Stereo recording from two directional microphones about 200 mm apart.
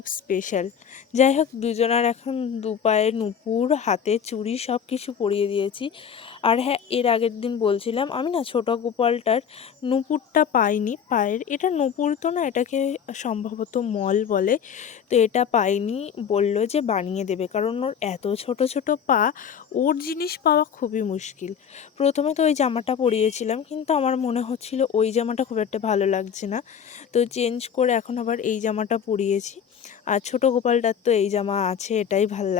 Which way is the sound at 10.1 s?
40° left (ahead or behind).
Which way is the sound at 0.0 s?
45° left (ahead or behind).